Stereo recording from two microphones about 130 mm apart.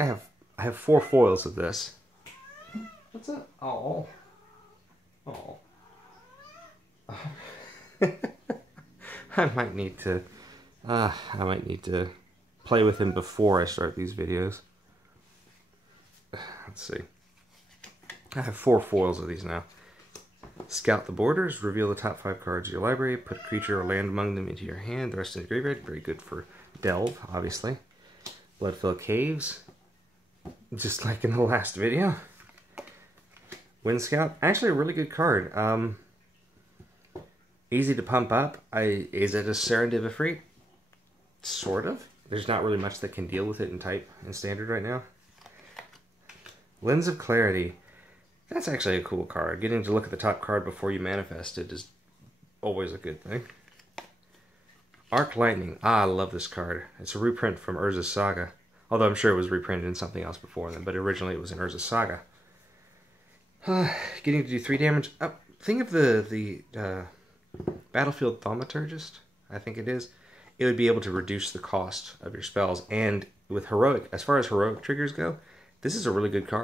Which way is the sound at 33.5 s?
20° right (ahead or behind).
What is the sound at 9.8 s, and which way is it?
Speech, 15° right (ahead or behind).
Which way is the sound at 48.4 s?
5° right (ahead or behind).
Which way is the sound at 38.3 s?
20° right (ahead or behind).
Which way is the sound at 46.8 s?
25° right (ahead or behind).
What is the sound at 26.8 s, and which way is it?
Speech, 25° right (ahead or behind).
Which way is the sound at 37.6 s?
15° right (ahead or behind).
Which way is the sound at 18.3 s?
10° right (ahead or behind).